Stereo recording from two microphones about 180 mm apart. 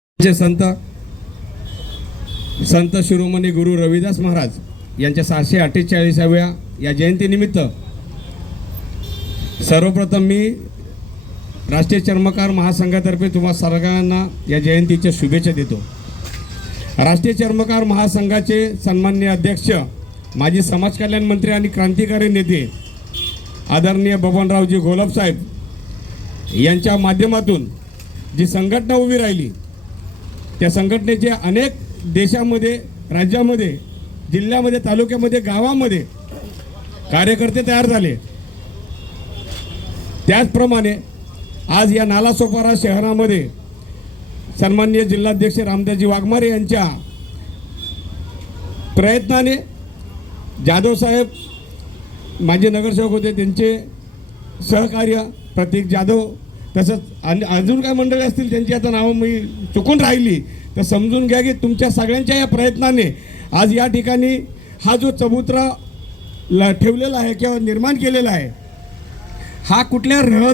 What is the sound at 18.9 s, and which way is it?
A man's voice, 40° left (ahead or behind).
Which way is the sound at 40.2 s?
45° left (ahead or behind).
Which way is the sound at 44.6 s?
40° left (ahead or behind).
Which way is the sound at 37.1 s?
40° left (ahead or behind).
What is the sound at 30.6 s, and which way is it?
A man's voice, 40° left (ahead or behind).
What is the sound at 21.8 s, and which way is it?
A man's voice, 40° left (ahead or behind).